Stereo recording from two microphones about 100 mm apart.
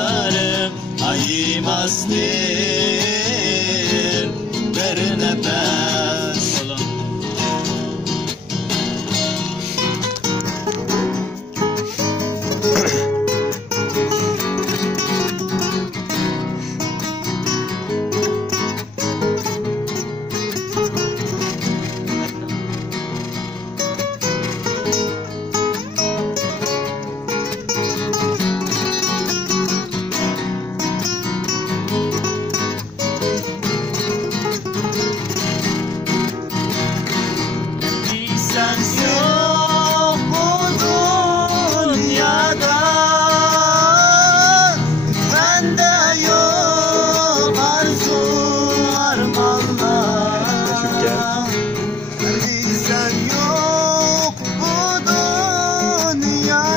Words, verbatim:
I mastır bir nefes.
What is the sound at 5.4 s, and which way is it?
Music, 5° left (ahead or behind).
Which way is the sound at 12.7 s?
5° right (ahead or behind).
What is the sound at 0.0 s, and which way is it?
Music, 15° left (ahead or behind).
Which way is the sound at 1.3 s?
50° right (ahead or behind).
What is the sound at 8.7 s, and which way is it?
Music, 5° left (ahead or behind).